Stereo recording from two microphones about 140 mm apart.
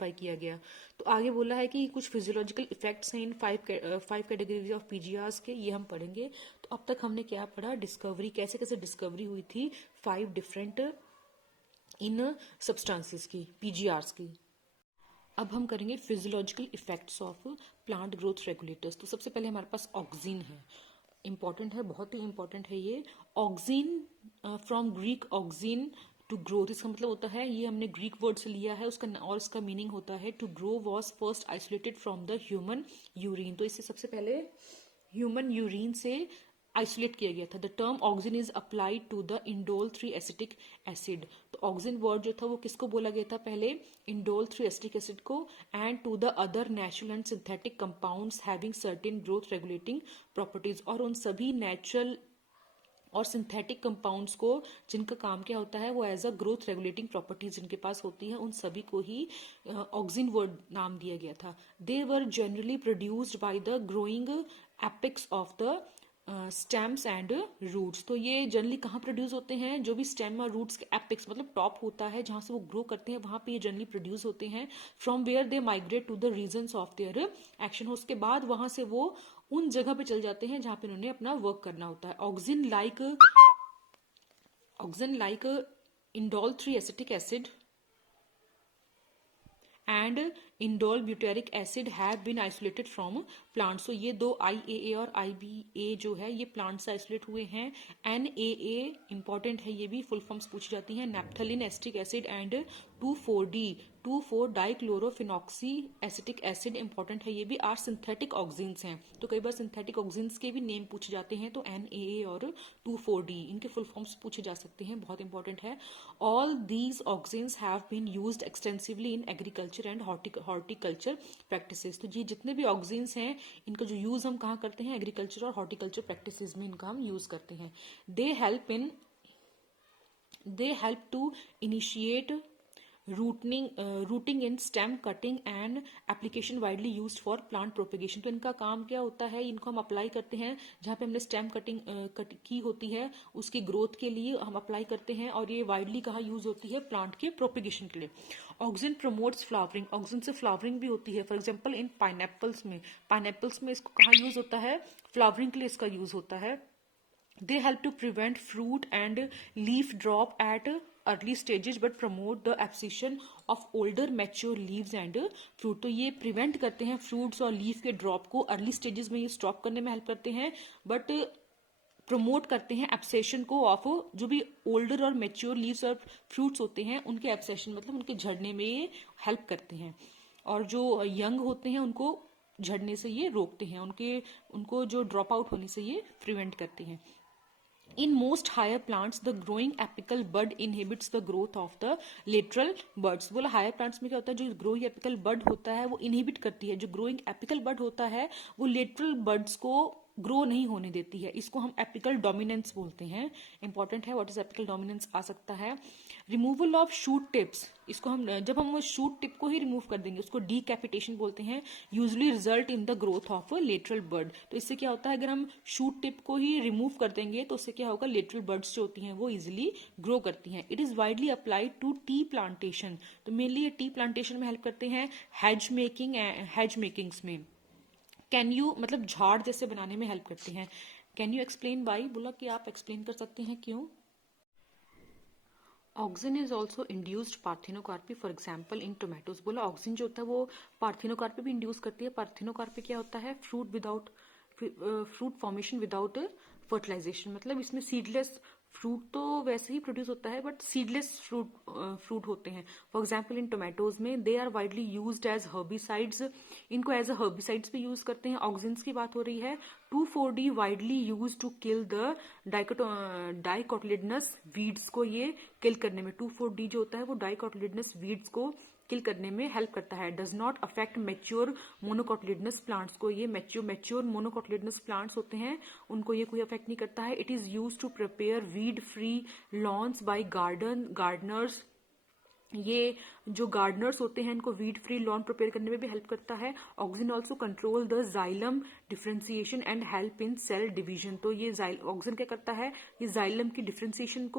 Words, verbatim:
Specify किया गया। तो आगे बोला है कि कुछ फिजियोलॉजिकल इफेक्ट्स हैं in five five categories of पीजीआर्स के, ये हम पढ़ेंगे। तो अब तक हमने क्या पढ़ा, डिस्कवरी, कैसे कैसे डिस्कवरी हुई थी फाइव डिफरेंट इन सब्सटेंसेस की, पीजीआर्स की। अब हम करेंगे physiological effects of plant growth regulators. तो सबसे पहले हमारे पास ऑक्सिन है, इंपॉर्टेंट है, बहुत ही इंपॉर्टेंट है ये। Auxin from Greek auxin to growth, इसका मतलब होता है, ये हमने ग्रीक वर्ड से लिया है उसका, और इसका मीनिंग होता है to grow was first isolated from the human urine. तो इससे सबसे पहले ह्यूमन यूरिन से आइसोलेट किया गया था। The term auxin is applied to the indole three acetic acid. तो ऑक्सिन वर्ड जो था वो किसको बोला गया था, पहले इंडोल थ्री एसिटिक एसिड को, and to the other natural and synthetic compounds having certain growth regulating properties, और उन सभी नेचुरल और सिंथेटिक कंपाउंड्स को जिनका काम क्या होता है, वो as a growth regulating properties जिनके पास होती है, उन सभी को ही ऑक्सिन वर्ड नाम दिया गया था। दे वर generally produced by the growing apex of the stems and roots. तो ये जनरली कहाँ प्रोड्यूस होते हैं, जो भी स्टेम और रूट्स के एपेक्स मतलब टॉप होता है जहां से वो ग्रो करते हैं, वहां पे ये जनरली प्रोड्यूस होते हैं। From where they migrate to the reasons of their action, उसके बाद वहां से वो उन जगह पे चल जाते हैं जहां पे उन्होंने अपना वर्क करना होता है। Auxin like auxin like indole three acetic acid and indole butyric acid have been isolated from plants। so ये दो I A A और I B A जो है ये plants से isolate हुए हैं। N A A important है, ये भी full forms पूछी जाती हैं, naphthalene acetic acid and to four D to four dichlorophenoxy acetic acid important है, ये भी आर सिंथेटिक ऑक्सिन्स हैं। तो कई बार सिंथेटिक ऑक्सिन्स के भी नेम पूछे जाते हैं, तो एन ए ए और टू फोर डी इनके फुल फॉर्म्स पूछे जा सकते हैं, बहुत इंपॉर्टेंट है। All these auxins have been used extensively in agriculture and horticulture practices. तो ये जितने भी ऑक्सिन्स हैं इनका जो यूज हम कहाँ करते हैं, एग्रीकल्चर और हॉर्टिकल्चर प्रैक्टिसेस में इनका हम यूज करते हैं। They help in they help to initiate रूटनिंग rooting in stem cutting and application widely used for plant propagation. तो इनका काम क्या होता है, इनको हम अप्लाई करते हैं जहाँ पे हमने स्टेम कटिंग कट की होती है उसकी ग्रोथ के लिए हम अप्लाई करते हैं, और ये वाइडली कहाँ यूज होती है, प्लांट के प्रोपेगेशन के लिए। ऑक्सिन प्रमोट्स फ्लावरिंग, ऑक्सिन से फ्लावरिंग भी होती है। फॉर एग्जाम्पल इन पाइनएप्पल्स में पाइनएप्पल्स में इसको कहाँ यूज होता है, फ्लावरिंग के लिए इसका यूज होता है। They help to prevent fruit and leaf drop at early stages but promote the abscission of older mature leaves and fruit. तो ये प्रिवेंट करते हैं फ्रूट्स और लीफ के ड्रॉप को, अर्ली स्टेजेस में ये स्टॉप करने में हेल्प करते हैं, बट प्रमोट करते हैं एब्सेशन को ऑफ जो भी ओल्डर और मैच्योर लीव्स और फ्रूट्स होते हैं उनके एब्सेशन मतलब उनके झड़ने में ये हेल्प करते हैं, और जो यंग होते हैं उनको झड़ने से ये रोकते हैं, उनके उनको जो ड्रॉप आउट होने से ये प्रिवेंट करते हैं। In most higher plants, the growing apical bud inhibits the growth of the lateral buds। बोला higher plants में क्या होता है, जो growing apical bud होता है वो inhibit करती है, जो growing apical bud होता है वो lateral buds को ग्रो नहीं होने देती है, इसको हम एपिकल डोमिनेंस बोलते हैं। इंपॉर्टेंट है, व्हाट इज एपिकल डोमिनेंस आ सकता है। रिमूवल ऑफ शूट टिप्स, इसको हम जब हम शूट टिप को ही रिमूव कर देंगे उसको डीकैपिटेशन बोलते हैं, usually result in the growth of lateral बड। तो इससे क्या होता है, अगर हम शूट टिप को ही रिमूव कर देंगे तो उससे क्या होगा, लेटरल बर्ड्स जो होती हैं वो इजिली ग्रो करती हैं। It is widely applied to tea plantation, तो मेनली ये टी प्लांटेशन में हेल्प करते हैं, हेज मेकिंग हेज मेकिंग्स में कैन यू मतलब झाड़ जैसे बनाने में हेल्प करते हैं। कैन यू एक्सप्लेन वाई, बोला कि आप एक्सप्लेन कर सकते हैं क्यों। Auxin is also induced parthenocarpy, for example in tomatoes. बोला ऑक्सिन जो होता है वो पार्थेनोकार्पी भी इंड्यूस करती है। पार्थेनोकार्पी क्या होता है, fruit without fruit formation without fertilisation, मतलब इसमें सीडलेस फ्रूट तो वैसे ही प्रोड्यूस होता है बट सीडलेस फ्रूट फ्रूट होते हैं। फॉर एग्जाम्पल इन टोमेटोज में they are widely used as herbicides, इनको एज अ हर्बिसाइड्स भी यूज करते हैं। ऑक्सिन्स की बात हो रही है। To four D widely use to kill the dicotyledonous weeds, को ये किल करने में, टू फोर डी जो होता है वो डाइकोटिलिडनस वीड्स को किल करने में हेल्प करता है। Does not affect mature monocotyledonous plants, को ये मैच्योर मैच्योर मोनोकोटिलिडनस प्लांट्स होते हैं उनको ये कोई अफेक्ट नहीं करता है। It is use to prepare weed free lawns bye garden Gardner's, ये जो गार्डनर्स होते हैं इनको वीड फ्री लॉन प्रिपेयर करने में भी हेल्प करता है। Auxin also control the xylem differentiation and help in cell division, तो ये ऑक्सिन क्या करता है, ये जाइलम की डिफरेंशिएशन को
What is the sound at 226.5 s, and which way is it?
A woman's voice, 55° right (ahead or behind).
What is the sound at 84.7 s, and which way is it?
A woman's voice, 45° right (ahead or behind).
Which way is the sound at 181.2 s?
50° right (ahead or behind).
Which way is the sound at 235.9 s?
10° right (ahead or behind).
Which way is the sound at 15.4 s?
50° right (ahead or behind).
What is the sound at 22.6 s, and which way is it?
A woman's voice, 45° right (ahead or behind).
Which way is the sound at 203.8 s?
45° right (ahead or behind).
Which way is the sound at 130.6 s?
40° right (ahead or behind).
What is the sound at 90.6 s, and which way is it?
A woman's voice, 50° right (ahead or behind).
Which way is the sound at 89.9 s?
50° right (ahead or behind).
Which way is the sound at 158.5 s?
60° right (ahead or behind).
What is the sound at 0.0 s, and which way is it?
A woman's voice, 55° right (ahead or behind).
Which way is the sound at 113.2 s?
45° right (ahead or behind).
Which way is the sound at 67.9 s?
45° right (ahead or behind).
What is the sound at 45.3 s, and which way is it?
Speech, 45° right (ahead or behind).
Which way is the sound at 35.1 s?
65° right (ahead or behind).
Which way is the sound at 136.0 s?
50° right (ahead or behind).